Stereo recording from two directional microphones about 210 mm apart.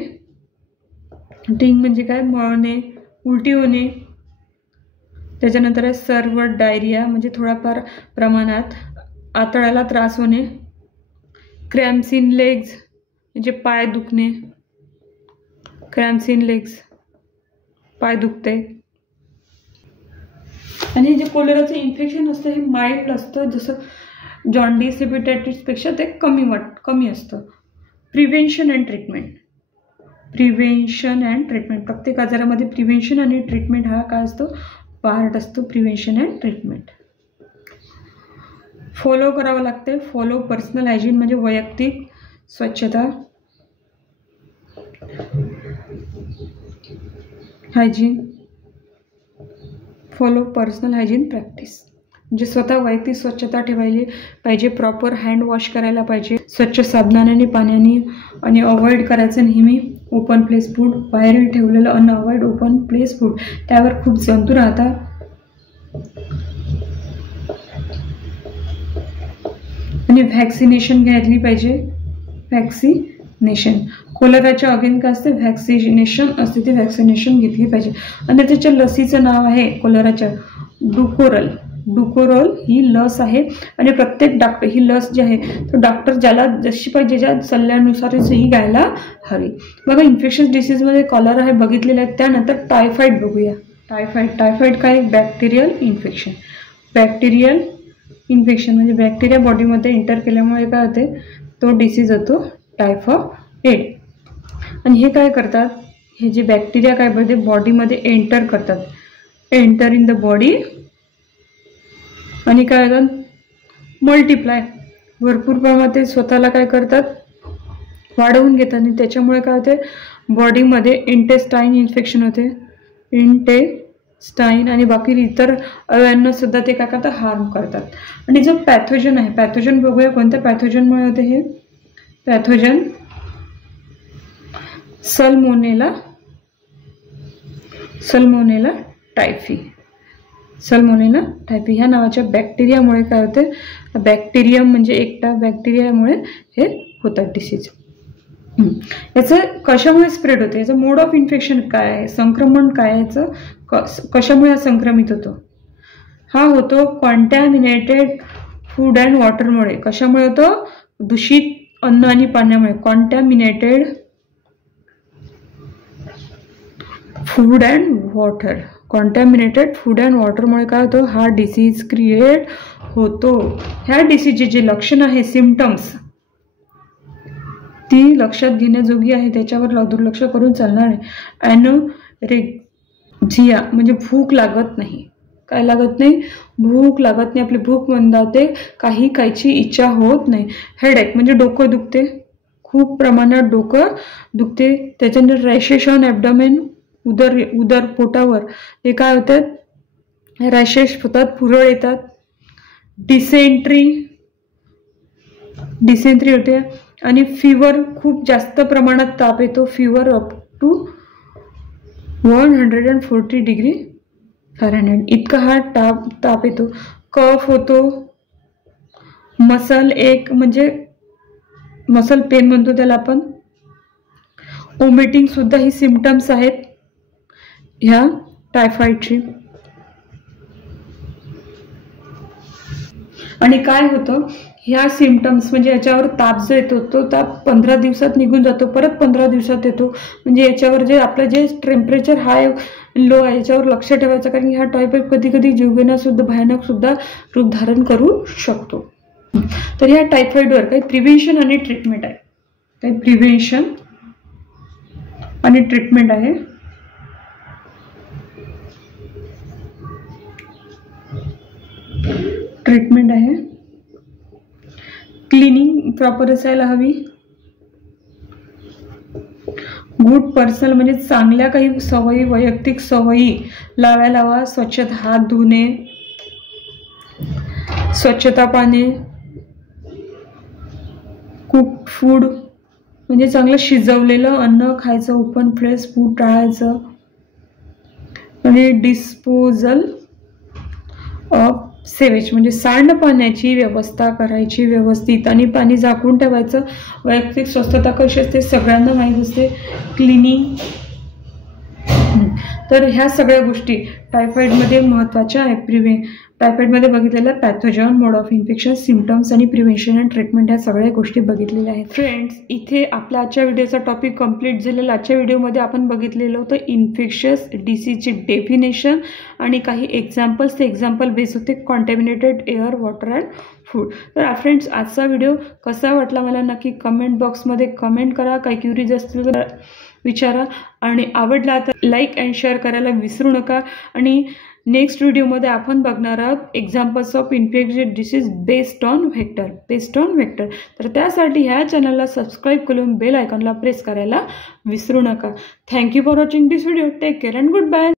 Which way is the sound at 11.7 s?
45° left (ahead or behind).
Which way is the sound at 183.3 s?
55° left (ahead or behind).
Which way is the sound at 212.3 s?
50° left (ahead or behind).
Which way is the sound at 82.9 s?
45° left (ahead or behind).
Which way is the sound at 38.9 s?
50° left (ahead or behind).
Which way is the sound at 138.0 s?
55° left (ahead or behind).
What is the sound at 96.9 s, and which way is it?
A woman's voice, 60° left (ahead or behind).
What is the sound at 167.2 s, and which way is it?
A woman's voice, 55° left (ahead or behind).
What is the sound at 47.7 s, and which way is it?
A woman's voice, 50° left (ahead or behind).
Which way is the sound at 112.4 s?
55° left (ahead or behind).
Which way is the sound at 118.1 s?
55° left (ahead or behind).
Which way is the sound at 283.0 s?
45° left (ahead or behind).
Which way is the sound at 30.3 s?
55° left (ahead or behind).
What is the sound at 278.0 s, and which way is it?
A woman's voice, 45° left (ahead or behind).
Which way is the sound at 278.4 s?
45° left (ahead or behind).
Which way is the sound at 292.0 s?
45° left (ahead or behind).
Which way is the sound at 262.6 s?
55° left (ahead or behind).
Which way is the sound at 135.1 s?
55° left (ahead or behind).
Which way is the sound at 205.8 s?
55° left (ahead or behind).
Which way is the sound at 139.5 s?
55° left (ahead or behind).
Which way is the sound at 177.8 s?
55° left (ahead or behind).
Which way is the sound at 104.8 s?
55° left (ahead or behind).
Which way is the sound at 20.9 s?
35° left (ahead or behind).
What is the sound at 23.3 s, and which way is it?
A woman's voice, 40° left (ahead or behind).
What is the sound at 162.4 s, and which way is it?
A woman's voice, 55° left (ahead or behind).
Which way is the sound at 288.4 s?
50° left (ahead or behind).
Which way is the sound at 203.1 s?
50° left (ahead or behind).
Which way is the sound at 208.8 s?
55° left (ahead or behind).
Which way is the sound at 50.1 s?
45° left (ahead or behind).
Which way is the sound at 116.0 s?
55° left (ahead or behind).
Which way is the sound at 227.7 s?
55° left (ahead or behind).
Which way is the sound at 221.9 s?
55° left (ahead or behind).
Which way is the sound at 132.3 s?
55° left (ahead or behind).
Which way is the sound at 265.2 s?
50° left (ahead or behind).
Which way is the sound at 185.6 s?
45° left (ahead or behind).